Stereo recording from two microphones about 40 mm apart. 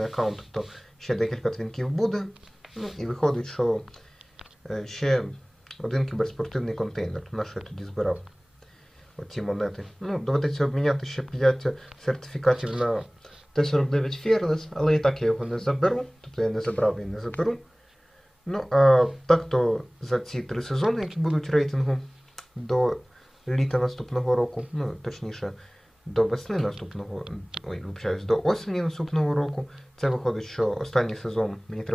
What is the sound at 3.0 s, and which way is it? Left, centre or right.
Speech, centre.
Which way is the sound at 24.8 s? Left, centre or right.
Centre.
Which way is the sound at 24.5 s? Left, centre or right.
Right.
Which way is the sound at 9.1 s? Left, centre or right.
Centre.